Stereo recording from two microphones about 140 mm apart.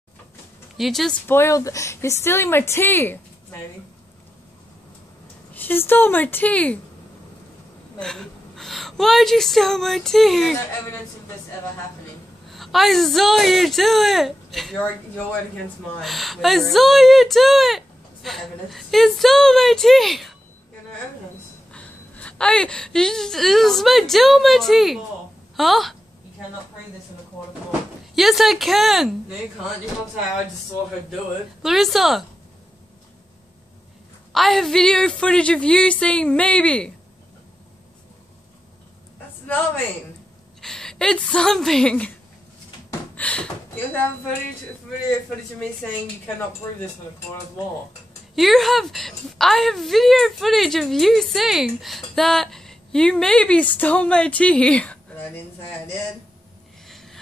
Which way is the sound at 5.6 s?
15° left (ahead or behind).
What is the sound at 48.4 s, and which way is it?
A woman's voice, centre (ahead or behind).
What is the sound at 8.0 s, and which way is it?
A woman's voice, 5° left (ahead or behind).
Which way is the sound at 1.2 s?
15° left (ahead or behind).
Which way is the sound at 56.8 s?
Centre (ahead or behind).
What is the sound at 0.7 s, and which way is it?
Speech, centre (ahead or behind).